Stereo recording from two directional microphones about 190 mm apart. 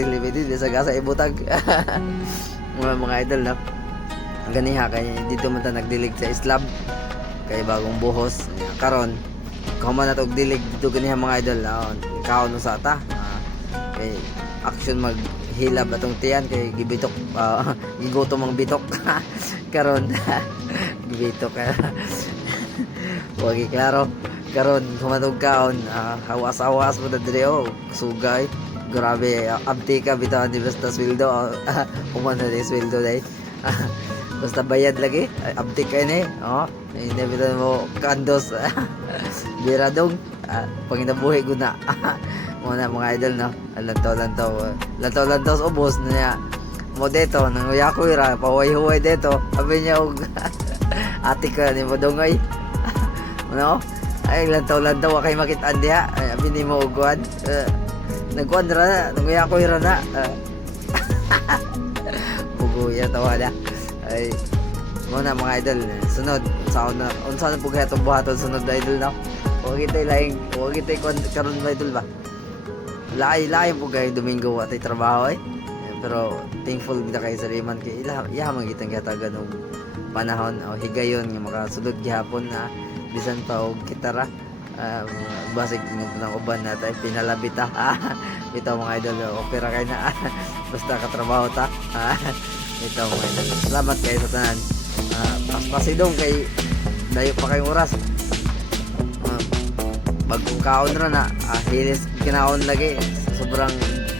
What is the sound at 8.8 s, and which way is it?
Speech, 15° left (ahead or behind).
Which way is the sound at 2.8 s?
10° left (ahead or behind).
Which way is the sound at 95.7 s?
15° left (ahead or behind).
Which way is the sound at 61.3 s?
15° left (ahead or behind).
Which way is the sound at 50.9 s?
15° left (ahead or behind).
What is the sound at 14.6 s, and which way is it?
Speech, 15° left (ahead or behind).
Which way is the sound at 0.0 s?
15° left (ahead or behind).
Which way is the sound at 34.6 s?
15° left (ahead or behind).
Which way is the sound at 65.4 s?
15° left (ahead or behind).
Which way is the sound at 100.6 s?
15° left (ahead or behind).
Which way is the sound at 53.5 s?
15° left (ahead or behind).